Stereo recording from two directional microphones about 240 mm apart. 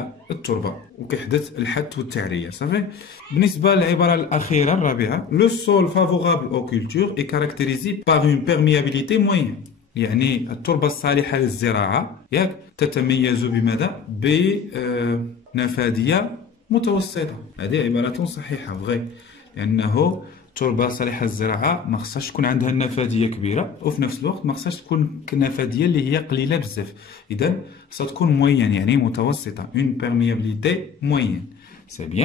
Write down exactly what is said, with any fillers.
التربه وكيحدث الحث والتعريه. صافي. بالنسبه للعباره الاخيره الرابعه، لو سول فافورابل او كولتور اي كاركتيريزي باغ اون بيرميابيليتي موين، يعني التربه الصالحه للزراعه ياك تتميز بماذا؟ بنفاذيه متوسطه. هذه عباره صحيحه فغي، لانه التربه صالحه للزراعه ما خصهاش تكون عندها النفاذيه كبيره، وفي نفس الوقت ما خصهاش تكون النفاذيه اللي هي قليله بزاف. اذا خصها تكون موين، يعني متوسطه، اون بيرميابيليتي موين. سي بيان.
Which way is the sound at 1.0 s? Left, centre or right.
Left.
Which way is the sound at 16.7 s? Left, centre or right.
Left.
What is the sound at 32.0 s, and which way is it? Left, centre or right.
Speech, left.